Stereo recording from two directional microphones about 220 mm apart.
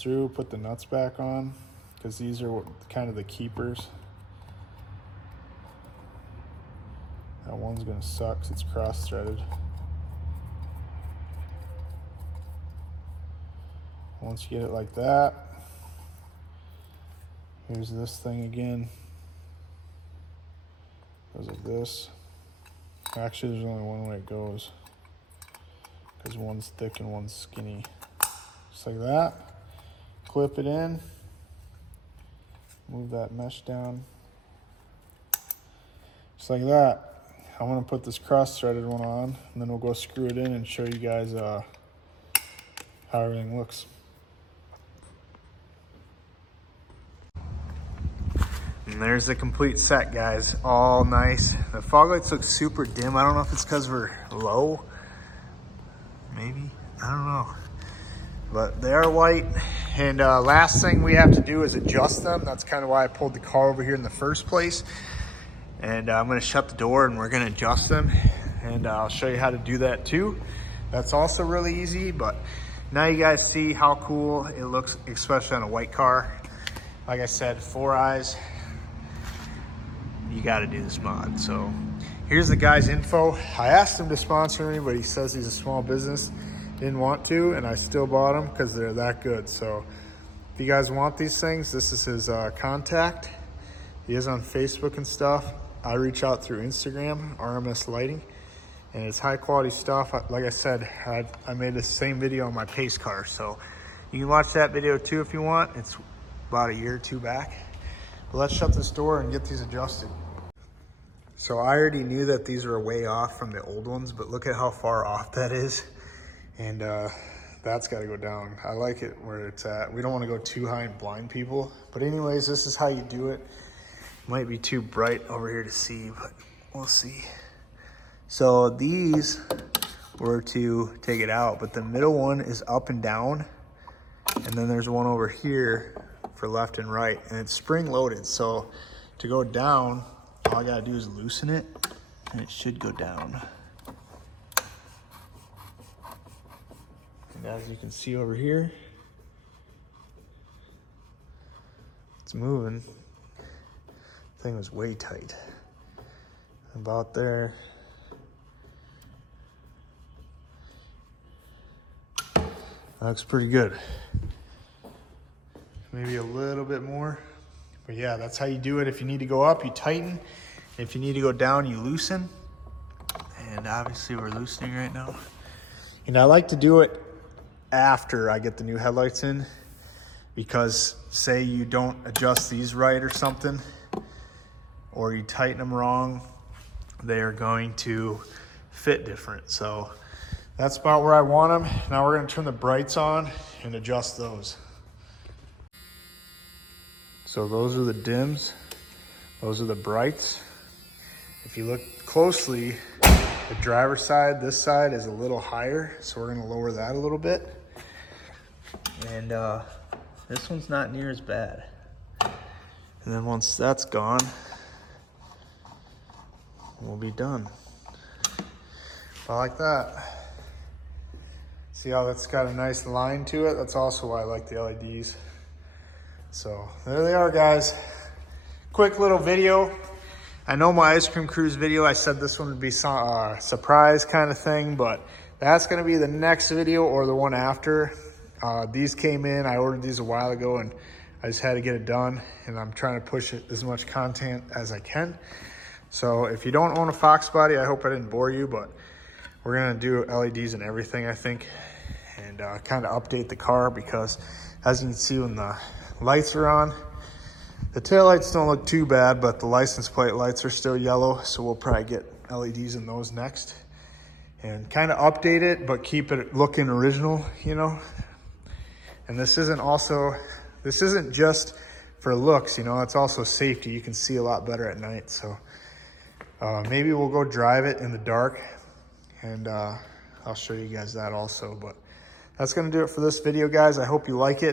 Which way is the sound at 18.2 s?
30° right (ahead or behind).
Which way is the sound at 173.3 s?
5° right (ahead or behind).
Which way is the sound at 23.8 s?
30° right (ahead or behind).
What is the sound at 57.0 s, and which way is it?
A man's voice, 10° right (ahead or behind).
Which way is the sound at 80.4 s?
5° right (ahead or behind).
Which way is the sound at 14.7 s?
Centre (ahead or behind).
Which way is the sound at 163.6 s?
Centre (ahead or behind).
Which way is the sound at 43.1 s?
30° right (ahead or behind).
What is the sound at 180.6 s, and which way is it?
Speech, 15° right (ahead or behind).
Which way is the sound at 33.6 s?
25° right (ahead or behind).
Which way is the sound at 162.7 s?
20° left (ahead or behind).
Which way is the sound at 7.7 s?
Centre (ahead or behind).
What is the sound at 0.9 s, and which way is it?
Speech, 30° right (ahead or behind).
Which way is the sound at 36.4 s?
35° right (ahead or behind).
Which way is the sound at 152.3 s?
10° left (ahead or behind).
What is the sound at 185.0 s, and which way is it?
Speech, 15° right (ahead or behind).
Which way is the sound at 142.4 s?
30° right (ahead or behind).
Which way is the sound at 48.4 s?
5° right (ahead or behind).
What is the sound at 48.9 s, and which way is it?
Speech, 10° right (ahead or behind).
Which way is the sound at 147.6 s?
20° left (ahead or behind).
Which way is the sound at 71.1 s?
10° right (ahead or behind).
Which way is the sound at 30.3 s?
30° right (ahead or behind).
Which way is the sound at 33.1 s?
15° right (ahead or behind).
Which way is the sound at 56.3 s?
10° right (ahead or behind).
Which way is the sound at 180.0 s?
10° left (ahead or behind).